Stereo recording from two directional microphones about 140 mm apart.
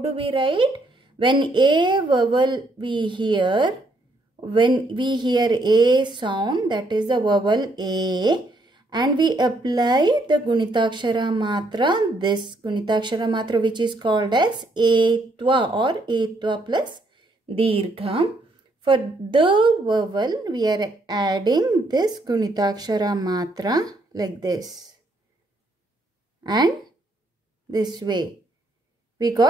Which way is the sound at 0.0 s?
40° right (ahead or behind).